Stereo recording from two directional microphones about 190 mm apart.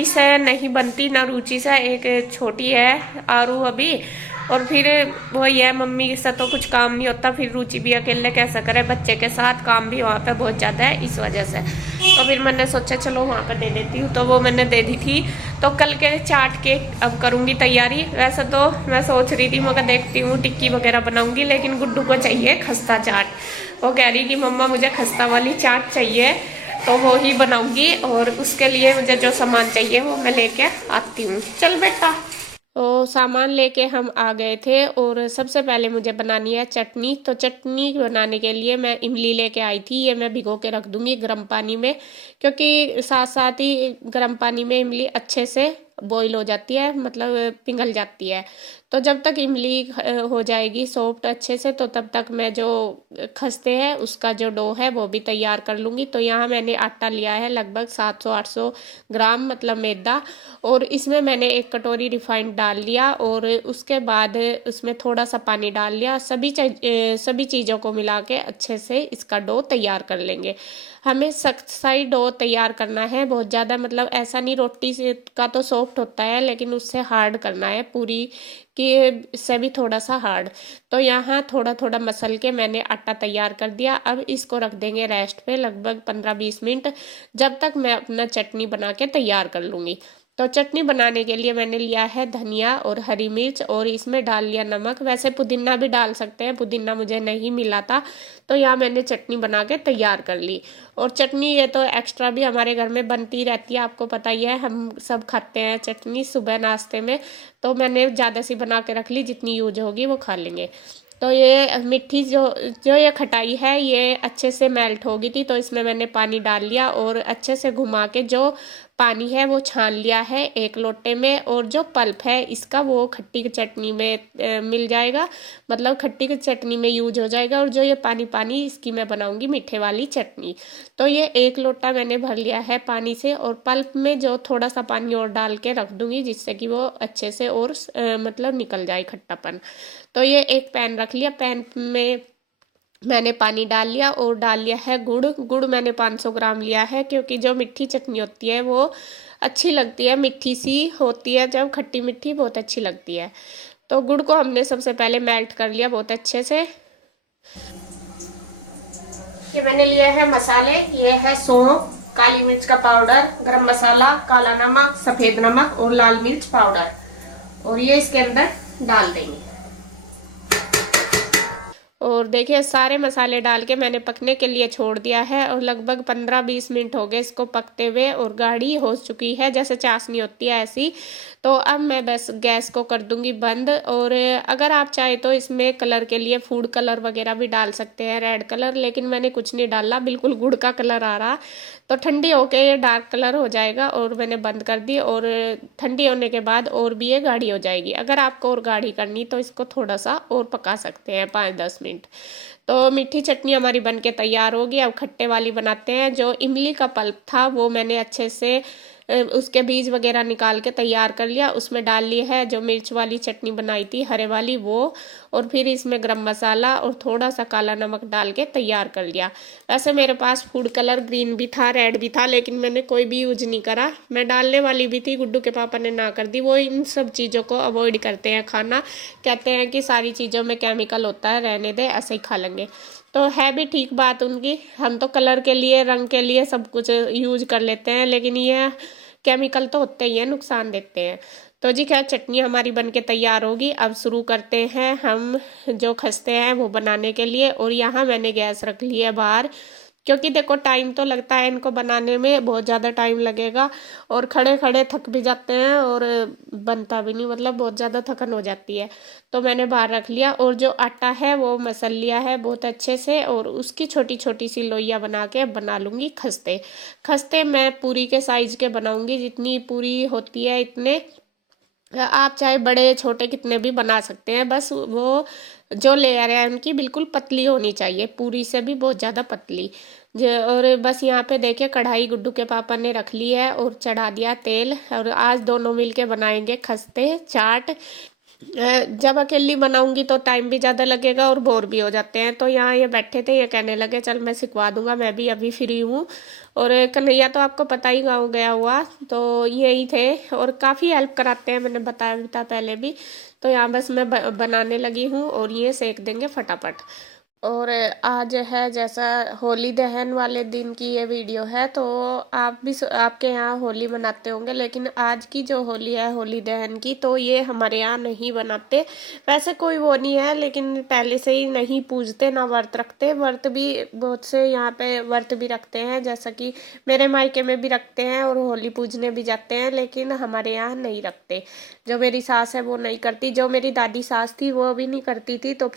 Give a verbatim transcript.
से नहीं बनती ना रुचि से, एक छोटी है आरू अभी, और फिर वही है मम्मी से तो कुछ काम नहीं होता, फिर रुचि भी अकेले कैसा करे बच्चे के साथ, काम भी वहाँ पे बहुत ज़्यादा है इस वजह से। तो फिर मैंने सोचा चलो वहाँ पे दे देती हूँ, तो वो मैंने दे दी थी। तो कल के चाट के अब करूँगी तैयारी। वैसे तो मैं सोच रही थी मगर देखती हूँ टिक्की वगैरह बनाऊँगी, लेकिन गुड्डू को चाहिए खस्ता चाट। वो कह रही कि मम्मा मुझे खस्ता वाली चाट चाहिए, तो वो ही बनाऊँगी, और उसके लिए मुझे जो सामान चाहिए वो मैं लेके आती हूँ। चल बेटा। तो सामान लेके हम आ गए थे, और सबसे पहले मुझे बनानी है चटनी। तो चटनी बनाने के लिए मैं इमली लेके आई थी, ये मैं भिगो के रख दूंगी गर्म पानी में, क्योंकि साथ साथ ही गर्म पानी में इमली अच्छे से बॉईल हो जाती है, मतलब पिघल जाती है। तो जब तक इमली हो जाएगी सॉफ्ट अच्छे से, तो तब तक मैं जो खस्ते हैं उसका जो डो है वो भी तैयार कर लूँगी। तो यहाँ मैंने आटा लिया है लगभग सात सौ आठ सौ ग्राम, मतलब मैदा, और इसमें मैंने एक कटोरी रिफाइंड डाल लिया, और उसके बाद उसमें थोड़ा सा पानी डाल लिया। सभी सभी चीज़ों को मिला के अच्छे से इसका डो तैयार कर लेंगे। हमें सख्त सा ही डो तैयार करना है, बहुत ज़्यादा मतलब ऐसा नहीं, रोटी से का तो सॉफ्ट होता है लेकिन उससे हार्ड करना है, पूरी कि इससे भी थोड़ा सा हार्ड। तो यहाँ थोड़ा थोड़ा मसल के मैंने आटा तैयार कर दिया। अब इसको रख देंगे रेस्ट पे लगभग पंद्रह बीस मिनट, जब तक मैं अपना चटनी बना के तैयार कर लूँगी। तो चटनी बनाने के लिए मैंने लिया है धनिया और हरी मिर्च, और इसमें डाल लिया नमक। वैसे पुदीना भी डाल सकते हैं, पुदीना मुझे नहीं मिला था, तो यहाँ मैंने चटनी बना के तैयार कर ली। और चटनी ये तो एक्स्ट्रा भी हमारे घर में बनती रहती है, आपको पता ही है, हम सब खाते हैं चटनी सुबह नाश्ते में। तो मैंने ज़्यादा सी बना के रख ली, जितनी यूज होगी वो खा लेंगे। तो ये मिट्टी जो जो ये खटाई है ये अच्छे से मेल्ट हो गई थी, तो इसमें मैंने पानी डाल लिया और अच्छे से घुमा के जो पानी है वो छान लिया है एक लोटे में। और जो पल्प है इसका वो खट्टी की चटनी में ए, मिल जाएगा, मतलब खट्टी की चटनी में यूज हो जाएगा। और जो ये पानी पानी इसकी मैं बनाऊंगी मीठे वाली चटनी। तो ये एक लोटा मैंने भर लिया है पानी से, और पल्प में जो थोड़ा सा पानी और डाल के रख दूंगी, जिससे कि वो अच्छे से और ए, मतलब निकल जाए खट्टापन। तो ये एक पैन रख लिया, पैन में मैंने पानी डाल लिया और डाल लिया है गुड़। गुड़ मैंने पाँच सौ ग्राम लिया है, क्योंकि जो मीठी चटनी होती है वो अच्छी लगती है, मीठी सी होती है, जब खट्टी मीठी बहुत अच्छी लगती है। तो गुड़ को हमने सबसे पहले मेल्ट कर लिया बहुत अच्छे से। ये मैंने लिया है मसाले, ये है सौंफ, काली मिर्च का पाउडर, गरम मसाला, काला नमक, सफेद नमक और लाल मिर्च पाउडर, और ये इसके अंदर डाल देंगे। और देखिए सारे मसाले डाल के मैंने पकने के लिए छोड़ दिया है और लगभग पंद्रह बीस मिनट हो गए इसको पकते हुए और गाढ़ी हो चुकी है, जैसे चाशनी होती है ऐसी। तो अब मैं बस गैस को कर दूंगी बंद। और अगर आप चाहे तो इसमें कलर के लिए फूड कलर वगैरह भी डाल सकते हैं, रेड कलर, लेकिन मैंने कुछ नहीं डाला, बिल्कुल गुड़ का कलर आ रहा। तो ठंडी होके ये डार्क कलर हो जाएगा और मैंने बंद कर दी। और ठंडी होने के बाद और भी ये गाढ़ी हो जाएगी। अगर आपको और गाढ़ी करनी तो इसको थोड़ा सा और पका सकते हैं पाँच दस मिनट। तो मीठी चटनी हमारी बनके तैयार होगी। अब खट्टे वाली बनाते हैं। जो इमली का पल्प था वो मैंने अच्छे से उसके बीज वगैरह निकाल के तैयार कर लिया, उसमें डाल ली है जो मिर्च वाली चटनी बनाई थी हरे वाली वो, और फिर इसमें गरम मसाला और थोड़ा सा काला नमक डाल के तैयार कर लिया। वैसे मेरे पास फूड कलर ग्रीन भी था, रेड भी था, लेकिन मैंने कोई भी यूज नहीं करा। मैं डालने वाली भी थी, गुड्डू के पापा ने ना कर दी। वो इन सब चीज़ों को अवॉइड करते हैं खाना, कहते हैं कि सारी चीज़ों में केमिकल होता है, रहने दे, ऐसे ही खा लेंगे। तो है भी ठीक बात उनकी। हम तो कलर के लिए, रंग के लिए सब कुछ यूज कर लेते हैं, लेकिन ये केमिकल तो होते ही हैं, नुकसान देते हैं। तो जी क्या चटनी हमारी बनके तैयार होगी। अब शुरू करते हैं हम जो खस्ते हैं वो बनाने के लिए। और यहाँ मैंने गैस रख ली है बाहर, क्योंकि देखो टाइम तो लगता है इनको बनाने में, बहुत ज़्यादा टाइम लगेगा और खड़े खड़े थक भी जाते हैं और बनता भी नहीं, मतलब बहुत ज़्यादा थकन हो जाती है। तो मैंने बाहर रख लिया और जो आटा है वो मसल लिया है बहुत अच्छे से, और उसकी छोटी छोटी सी लोइयाँ बना के बना लूँगी खस्ते। खस्ते मैं पूरी के साइज़ के बनाऊँगी, जितनी पूरी होती है इतने। आप चाहे बड़े छोटे कितने भी बना सकते हैं, बस वो जो लेयर है उनकी बिल्कुल पतली होनी चाहिए, पूरी से भी बहुत ज़्यादा पतली। और बस यहाँ पे देखिए कढ़ाई गुड्डू के पापा ने रख ली है और चढ़ा दिया तेल। और आज दोनों मिलके बनाएंगे खस्ते चाट। जब अकेली बनाऊंगी तो टाइम भी ज़्यादा लगेगा और बोर भी हो जाते हैं। तो यहाँ ये बैठे थे, ये कहने लगे चल मैं सिखवा दूंगा, मैं भी अभी फ्री हूँ। और कन्हैया तो आपको पता ही गाँव गया हुआ, तो यही थे और काफ़ी हेल्प कराते हैं, मैंने बताया था पहले भी। तो यहाँ बस मैं बनाने लगी हूँ और ये सेक देंगे फटाफट। और आज है जैसा होली दहन वाले दिन की ये वीडियो है, तो आप भी आपके यहाँ होली मनाते होंगे, लेकिन आज की जो होली है होली दहन की, तो ये हमारे यहाँ नहीं बनाते। वैसे कोई वो नहीं है, लेकिन पहले से ही नहीं पूजते, ना व्रत रखते। व्रत भी बहुत से यहाँ पे व्रत भी रखते हैं, जैसा कि मेरे मायके में भी रखते हैं और होली पूजने भी जाते हैं, लेकिन हमारे यहाँ नहीं रखते। जो मेरी सास है वो नहीं करती, जो मेरी दादी सास थी वो भी नहीं करती थी। तो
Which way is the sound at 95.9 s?
35° right (ahead or behind).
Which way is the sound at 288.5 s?
35° right (ahead or behind).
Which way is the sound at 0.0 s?
5° left (ahead or behind).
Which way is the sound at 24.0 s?
5° left (ahead or behind).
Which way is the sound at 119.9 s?
35° right (ahead or behind).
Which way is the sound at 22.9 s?
Centre (ahead or behind).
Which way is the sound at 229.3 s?
35° right (ahead or behind).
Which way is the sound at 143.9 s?
35° right (ahead or behind).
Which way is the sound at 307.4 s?
20° right (ahead or behind).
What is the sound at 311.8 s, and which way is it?
A woman's voice, 20° right (ahead or behind).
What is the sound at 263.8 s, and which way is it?
A woman's voice, 30° right (ahead or behind).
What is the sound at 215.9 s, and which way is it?
A woman's voice, 35° right (ahead or behind).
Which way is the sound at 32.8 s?
30° right (ahead or behind).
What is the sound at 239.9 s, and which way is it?
A woman's voice, 35° right (ahead or behind).